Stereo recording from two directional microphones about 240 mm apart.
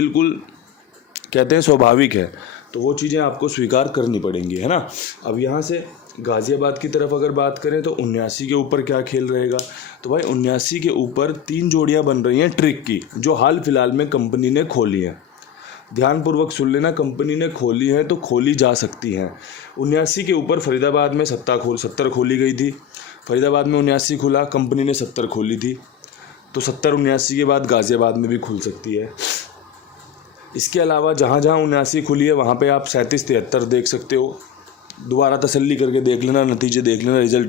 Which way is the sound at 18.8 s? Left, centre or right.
Left.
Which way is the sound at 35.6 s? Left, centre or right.
Left.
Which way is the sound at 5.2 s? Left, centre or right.
Left.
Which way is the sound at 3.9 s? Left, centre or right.
Centre.